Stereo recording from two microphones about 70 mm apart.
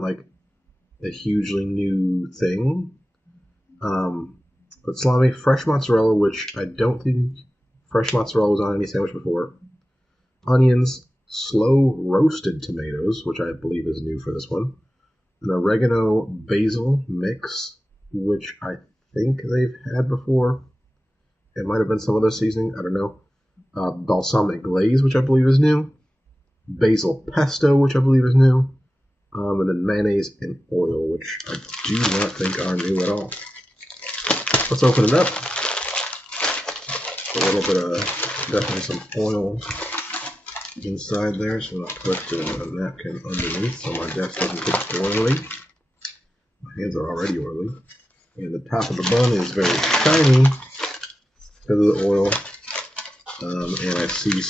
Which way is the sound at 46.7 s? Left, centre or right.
Centre.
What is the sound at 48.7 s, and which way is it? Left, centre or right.
Speech, centre.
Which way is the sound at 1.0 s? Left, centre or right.
Centre.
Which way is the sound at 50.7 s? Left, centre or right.
Centre.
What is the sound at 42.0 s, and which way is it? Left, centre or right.
Speech, left.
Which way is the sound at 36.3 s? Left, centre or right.
Centre.